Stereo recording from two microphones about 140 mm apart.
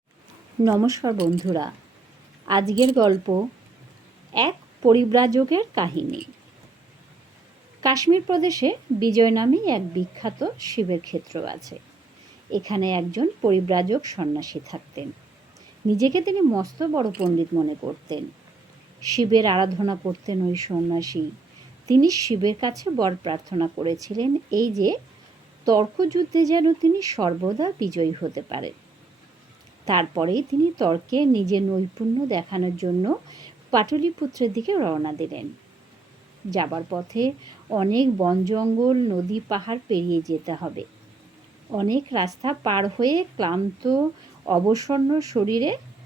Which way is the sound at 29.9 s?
30° right (ahead or behind).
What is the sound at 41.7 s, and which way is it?
Speech, 30° right (ahead or behind).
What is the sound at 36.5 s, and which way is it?
Speech, 30° right (ahead or behind).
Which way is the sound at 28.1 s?
40° right (ahead or behind).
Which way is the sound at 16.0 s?
25° right (ahead or behind).